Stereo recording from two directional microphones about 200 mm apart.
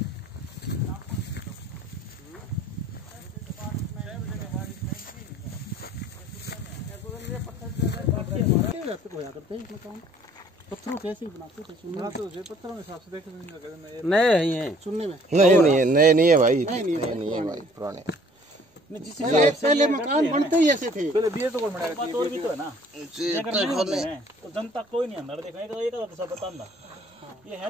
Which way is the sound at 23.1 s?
5° right (ahead or behind).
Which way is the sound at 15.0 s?
35° right (ahead or behind).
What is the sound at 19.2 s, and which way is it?
Speech, 40° right (ahead or behind).